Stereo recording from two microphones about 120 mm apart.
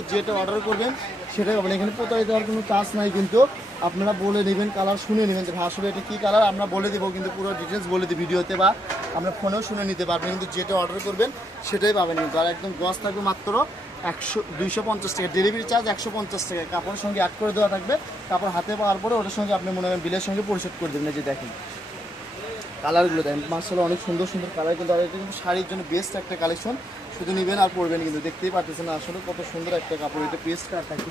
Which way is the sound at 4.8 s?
30° right (ahead or behind).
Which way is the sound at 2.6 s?
15° right (ahead or behind).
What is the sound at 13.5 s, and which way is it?
Speech, 20° left (ahead or behind).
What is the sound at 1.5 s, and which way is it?
Speech, 5° left (ahead or behind).